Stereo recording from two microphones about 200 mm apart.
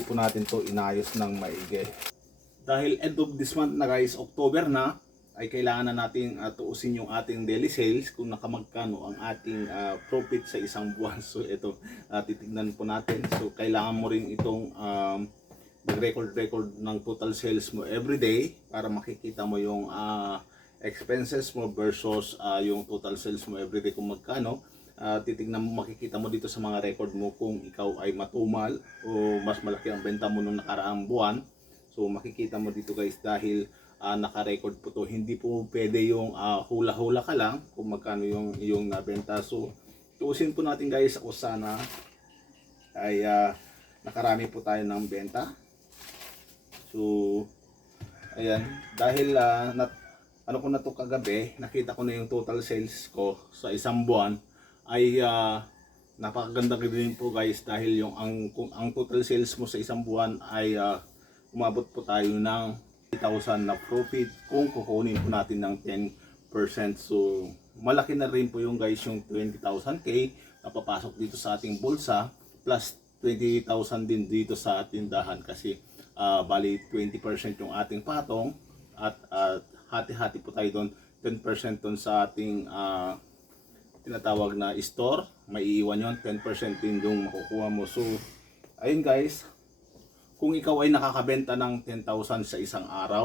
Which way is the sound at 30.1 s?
10° right (ahead or behind).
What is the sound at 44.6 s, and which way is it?
Speech, 10° right (ahead or behind).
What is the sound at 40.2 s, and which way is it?
Speech, 10° right (ahead or behind).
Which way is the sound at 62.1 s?
15° right (ahead or behind).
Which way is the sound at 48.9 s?
10° right (ahead or behind).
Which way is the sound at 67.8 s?
10° right (ahead or behind).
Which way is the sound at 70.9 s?
10° right (ahead or behind).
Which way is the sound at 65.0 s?
15° right (ahead or behind).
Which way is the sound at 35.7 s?
10° right (ahead or behind).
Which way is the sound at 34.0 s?
10° right (ahead or behind).